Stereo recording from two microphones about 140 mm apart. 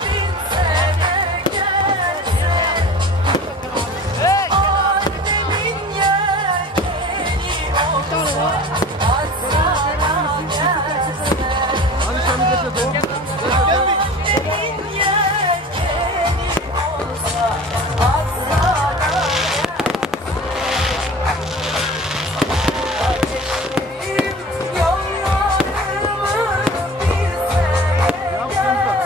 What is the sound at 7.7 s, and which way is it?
Music, 35° right (ahead or behind).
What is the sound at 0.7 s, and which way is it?
Music, 35° right (ahead or behind).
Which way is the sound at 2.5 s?
35° right (ahead or behind).